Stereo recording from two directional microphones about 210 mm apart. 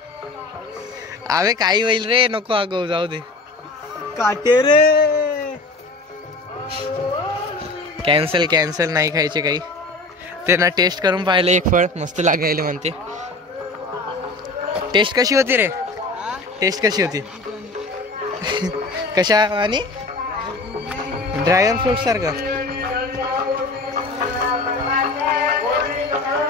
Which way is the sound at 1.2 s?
15° right (ahead or behind).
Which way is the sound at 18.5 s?
20° right (ahead or behind).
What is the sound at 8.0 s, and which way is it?
A man's voice, 25° right (ahead or behind).